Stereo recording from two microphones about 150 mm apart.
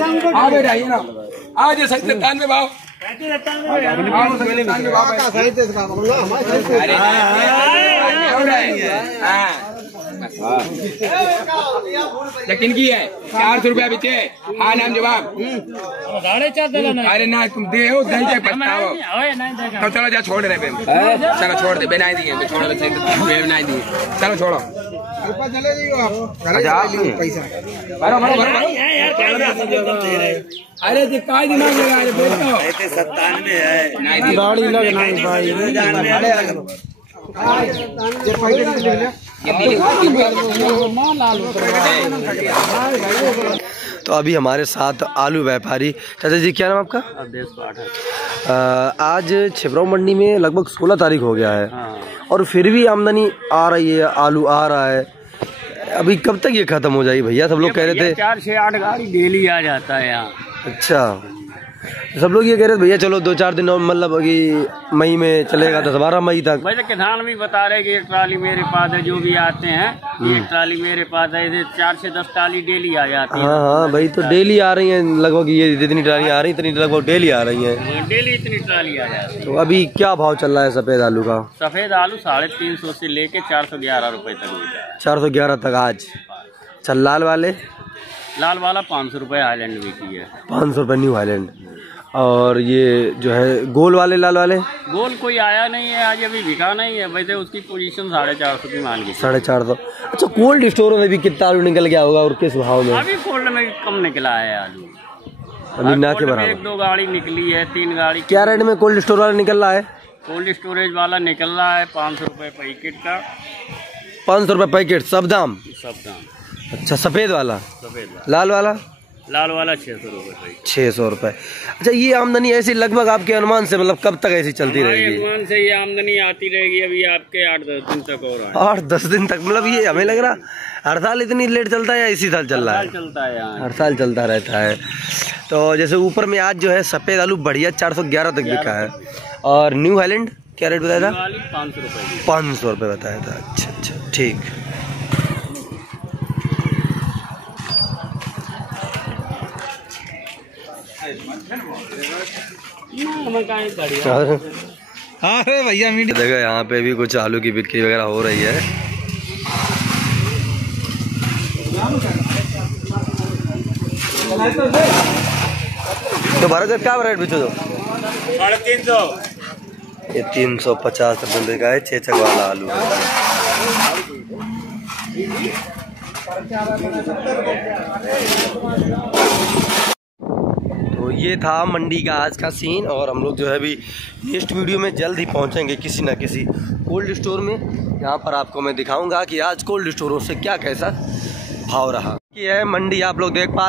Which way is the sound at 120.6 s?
5° right (ahead or behind).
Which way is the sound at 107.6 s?
25° left (ahead or behind).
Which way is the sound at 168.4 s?
50° left (ahead or behind).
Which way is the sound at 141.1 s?
35° left (ahead or behind).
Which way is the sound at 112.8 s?
Centre (ahead or behind).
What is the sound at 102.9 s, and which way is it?
A man's voice, 15° left (ahead or behind).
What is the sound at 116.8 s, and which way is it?
Speech, 15° left (ahead or behind).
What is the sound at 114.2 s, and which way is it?
Speech, centre (ahead or behind).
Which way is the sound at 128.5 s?
30° left (ahead or behind).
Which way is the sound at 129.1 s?
15° left (ahead or behind).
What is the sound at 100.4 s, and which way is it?
A man's voice, 45° left (ahead or behind).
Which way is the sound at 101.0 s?
80° left.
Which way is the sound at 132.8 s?
35° left (ahead or behind).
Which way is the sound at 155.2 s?
90° left.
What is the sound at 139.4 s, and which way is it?
Speech, 35° left (ahead or behind).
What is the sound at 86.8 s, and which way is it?
A man's voice, 15° left (ahead or behind).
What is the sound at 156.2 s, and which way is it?
Speech, 5° left (ahead or behind).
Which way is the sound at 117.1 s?
5° left (ahead or behind).